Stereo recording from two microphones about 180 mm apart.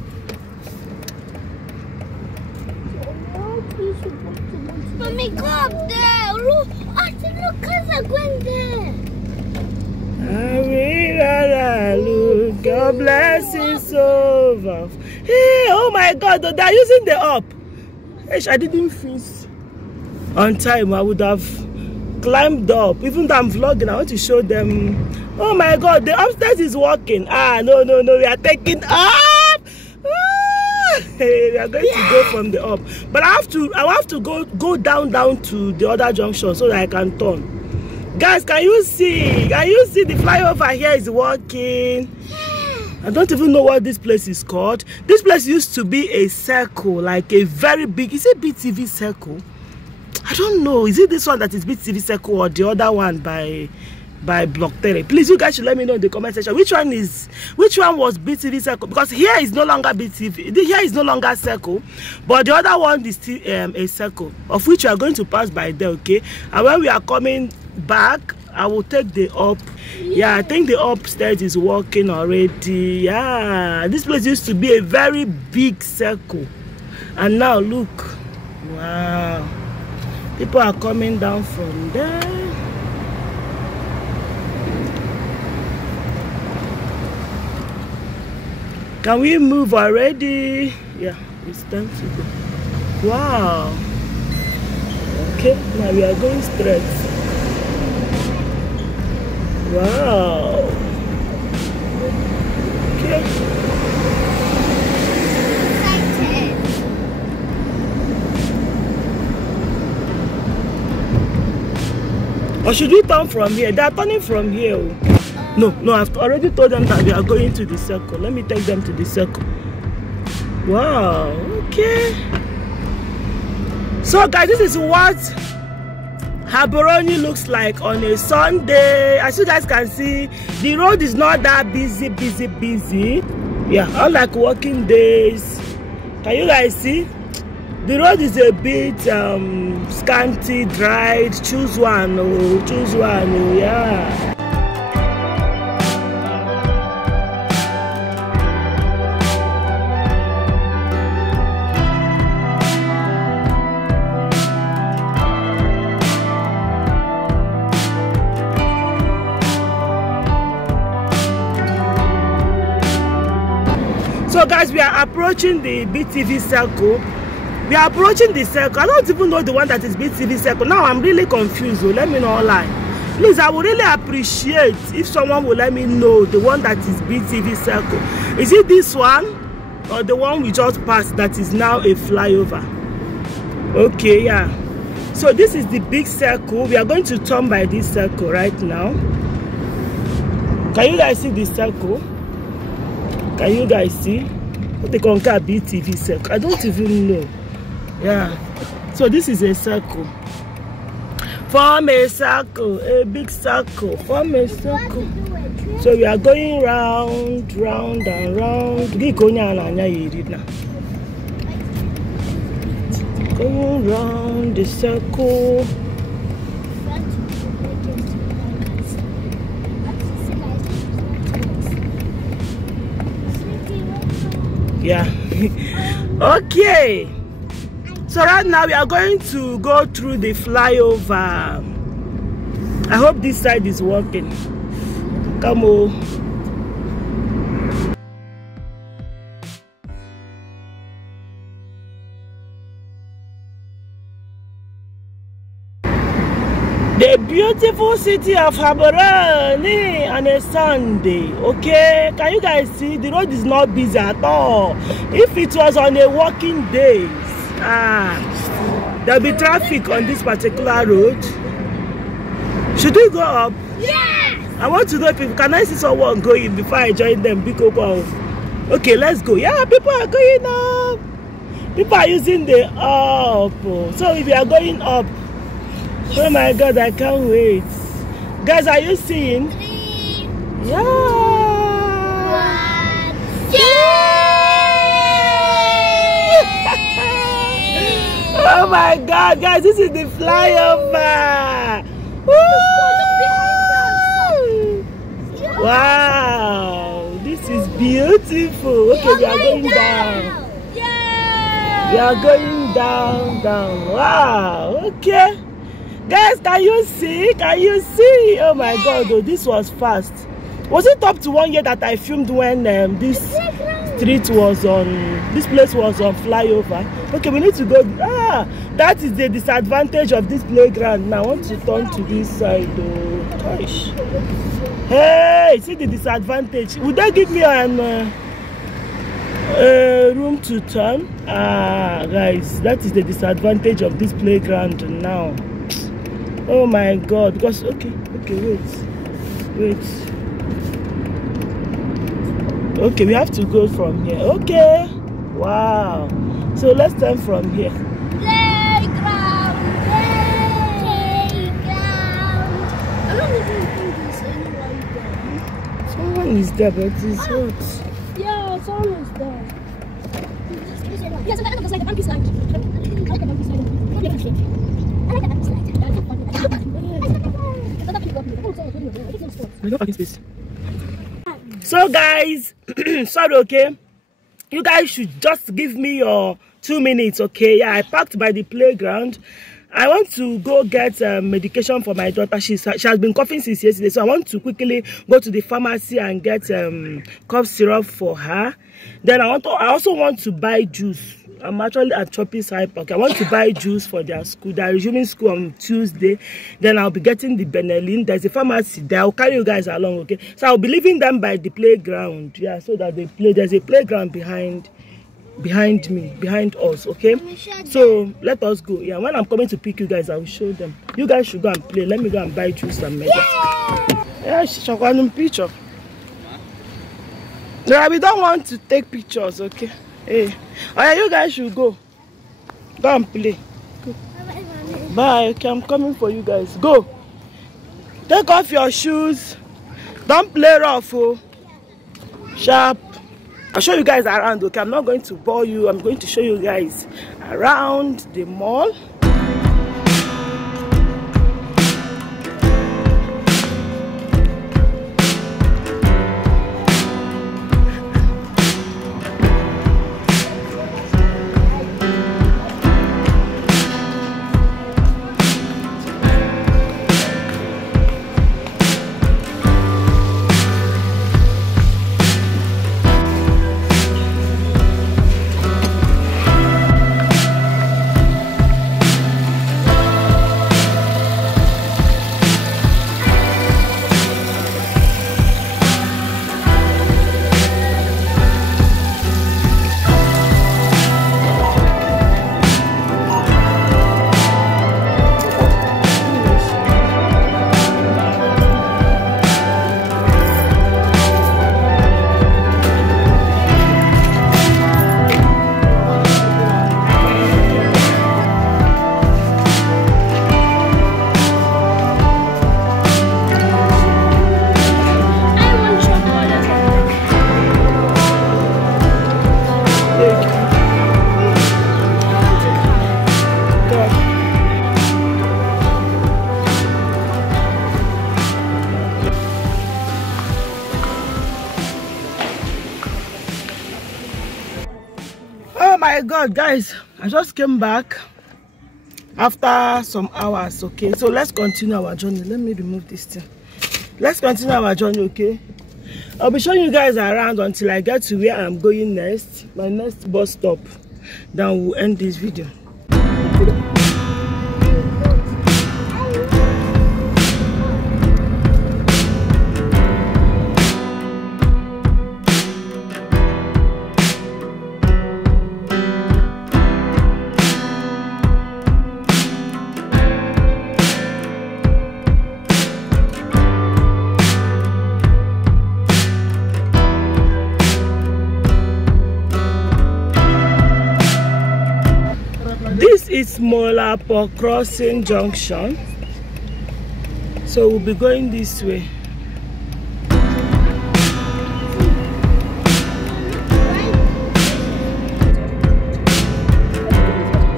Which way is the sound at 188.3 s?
5° right (ahead or behind).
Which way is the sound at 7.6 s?
70° right (ahead or behind).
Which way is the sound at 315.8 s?
5° right (ahead or behind).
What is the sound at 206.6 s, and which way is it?
Speech, 35° left (ahead or behind).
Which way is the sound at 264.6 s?
15° right (ahead or behind).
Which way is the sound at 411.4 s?
Centre (ahead or behind).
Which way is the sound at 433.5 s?
Centre (ahead or behind).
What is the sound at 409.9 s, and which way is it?
Speech, 5° right (ahead or behind).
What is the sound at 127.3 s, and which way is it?
Speech, 10° right (ahead or behind).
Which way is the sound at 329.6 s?
10° right (ahead or behind).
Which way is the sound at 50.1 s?
10° right (ahead or behind).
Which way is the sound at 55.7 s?
25° right (ahead or behind).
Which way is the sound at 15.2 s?
5° right (ahead or behind).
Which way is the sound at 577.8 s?
10° right (ahead or behind).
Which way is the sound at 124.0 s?
10° right (ahead or behind).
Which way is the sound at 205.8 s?
Centre (ahead or behind).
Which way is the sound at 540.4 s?
10° right (ahead or behind).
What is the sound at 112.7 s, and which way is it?
Speech, 5° right (ahead or behind).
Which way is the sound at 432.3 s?
15° right (ahead or behind).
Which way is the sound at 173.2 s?
20° right (ahead or behind).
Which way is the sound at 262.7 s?
15° right (ahead or behind).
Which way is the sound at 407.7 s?
15° left (ahead or behind).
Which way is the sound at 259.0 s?
15° right (ahead or behind).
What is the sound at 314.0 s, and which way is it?
Speech, 5° right (ahead or behind).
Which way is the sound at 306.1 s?
5° right (ahead or behind).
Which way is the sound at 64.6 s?
10° left (ahead or behind).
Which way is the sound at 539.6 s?
35° right (ahead or behind).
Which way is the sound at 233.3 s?
10° right (ahead or behind).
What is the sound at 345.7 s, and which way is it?
Speech, 5° right (ahead or behind).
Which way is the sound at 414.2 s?
25° right (ahead or behind).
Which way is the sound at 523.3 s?
Centre (ahead or behind).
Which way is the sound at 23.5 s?
15° right (ahead or behind).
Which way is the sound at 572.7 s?
15° right (ahead or behind).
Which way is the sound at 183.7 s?
5° right (ahead or behind).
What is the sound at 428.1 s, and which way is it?
Speech, 25° right (ahead or behind).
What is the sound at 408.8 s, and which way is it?
Speech, 15° right (ahead or behind).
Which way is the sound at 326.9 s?
5° right (ahead or behind).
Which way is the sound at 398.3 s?
5° right (ahead or behind).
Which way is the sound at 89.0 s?
10° right (ahead or behind).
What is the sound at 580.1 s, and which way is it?
Music, centre (ahead or behind).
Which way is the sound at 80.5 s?
5° left (ahead or behind).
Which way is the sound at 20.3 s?
Centre (ahead or behind).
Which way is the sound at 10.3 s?
10° right (ahead or behind).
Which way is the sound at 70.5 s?
5° right (ahead or behind).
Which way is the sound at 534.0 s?
10° right (ahead or behind).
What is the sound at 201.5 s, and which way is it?
Speech, 5° left (ahead or behind).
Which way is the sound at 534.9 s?
20° right (ahead or behind).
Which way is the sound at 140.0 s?
10° right (ahead or behind).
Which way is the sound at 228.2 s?
15° right (ahead or behind).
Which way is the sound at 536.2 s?
5° left (ahead or behind).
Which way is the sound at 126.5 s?
10° right (ahead or behind).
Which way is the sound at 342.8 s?
5° right (ahead or behind).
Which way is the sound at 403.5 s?
10° right (ahead or behind).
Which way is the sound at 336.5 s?
5° right (ahead or behind).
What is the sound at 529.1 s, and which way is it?
Speech, 5° right (ahead or behind).